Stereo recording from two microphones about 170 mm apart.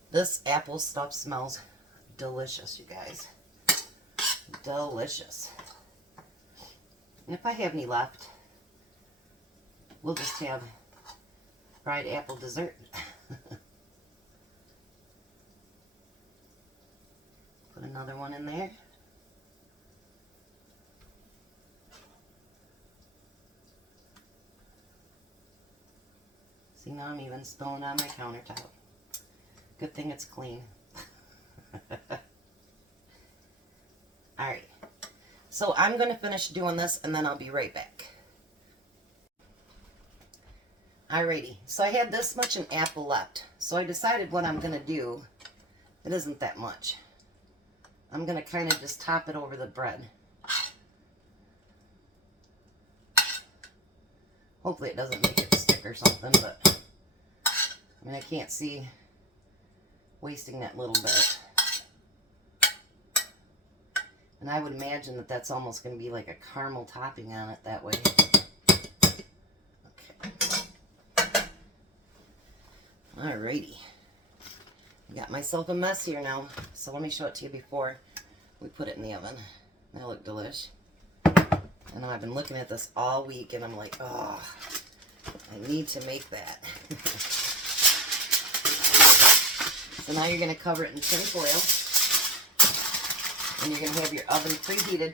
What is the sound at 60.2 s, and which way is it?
Speech, 20° right (ahead or behind).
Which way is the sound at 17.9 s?
15° right (ahead or behind).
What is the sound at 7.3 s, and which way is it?
Speech, 15° right (ahead or behind).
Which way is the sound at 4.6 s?
20° right (ahead or behind).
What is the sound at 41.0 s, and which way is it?
Speech, 25° right (ahead or behind).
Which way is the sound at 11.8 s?
15° right (ahead or behind).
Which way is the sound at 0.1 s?
25° right (ahead or behind).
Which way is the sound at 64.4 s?
20° right (ahead or behind).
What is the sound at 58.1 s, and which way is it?
Speech, 15° right (ahead or behind).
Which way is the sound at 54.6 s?
20° right (ahead or behind).